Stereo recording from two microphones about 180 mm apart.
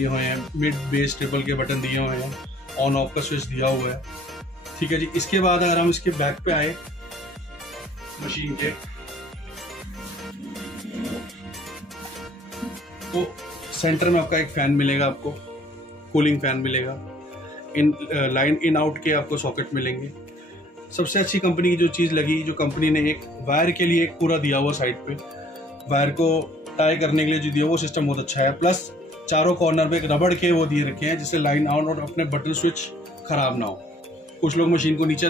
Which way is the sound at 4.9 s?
40° left (ahead or behind).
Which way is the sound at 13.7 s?
40° left (ahead or behind).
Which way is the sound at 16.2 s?
40° left (ahead or behind).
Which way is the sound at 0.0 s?
45° left (ahead or behind).